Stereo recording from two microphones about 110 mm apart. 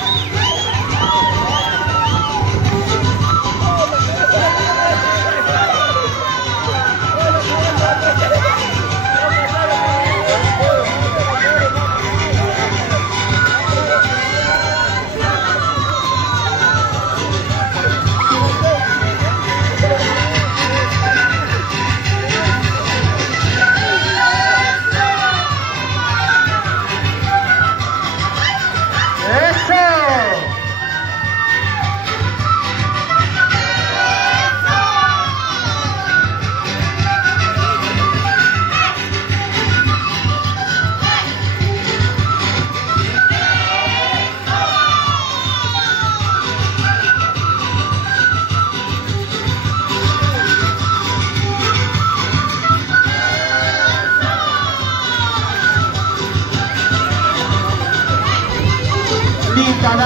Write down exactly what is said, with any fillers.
Cada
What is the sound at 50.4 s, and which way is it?
Music, 30° left (ahead or behind).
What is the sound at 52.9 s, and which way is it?
Music, 25° left (ahead or behind).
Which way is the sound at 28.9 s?
30° left (ahead or behind).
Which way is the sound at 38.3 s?
20° left (ahead or behind).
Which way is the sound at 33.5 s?
Centre (ahead or behind).